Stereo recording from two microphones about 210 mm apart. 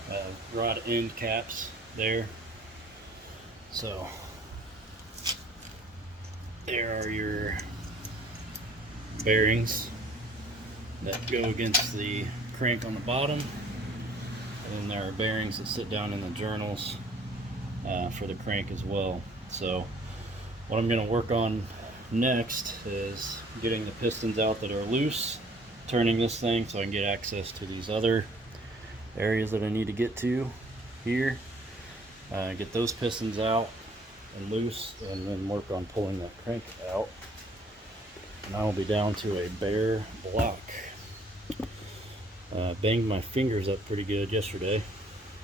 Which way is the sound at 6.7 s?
35° right (ahead or behind).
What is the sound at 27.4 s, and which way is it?
Speech, 25° right (ahead or behind).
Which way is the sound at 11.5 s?
35° right (ahead or behind).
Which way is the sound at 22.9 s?
45° right (ahead or behind).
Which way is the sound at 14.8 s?
30° right (ahead or behind).